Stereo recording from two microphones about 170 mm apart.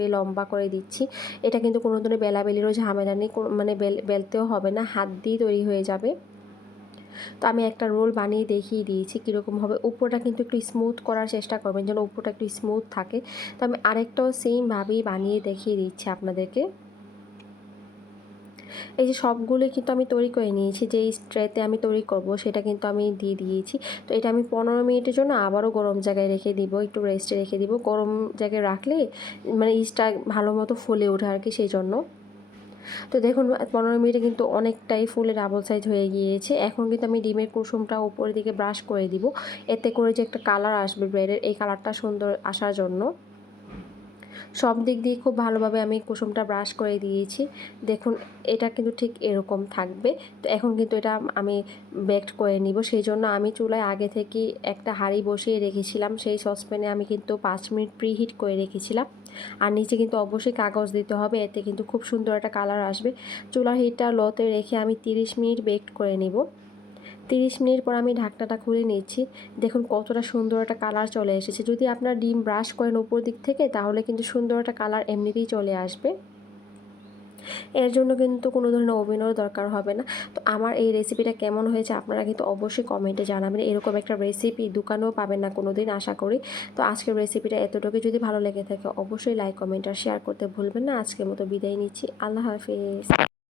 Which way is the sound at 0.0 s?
25° left (ahead or behind).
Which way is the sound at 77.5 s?
30° left (ahead or behind).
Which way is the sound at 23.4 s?
30° left (ahead or behind).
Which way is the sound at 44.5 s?
20° left (ahead or behind).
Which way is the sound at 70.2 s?
25° left (ahead or behind).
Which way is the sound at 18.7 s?
25° left (ahead or behind).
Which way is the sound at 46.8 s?
25° left (ahead or behind).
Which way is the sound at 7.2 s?
25° left (ahead or behind).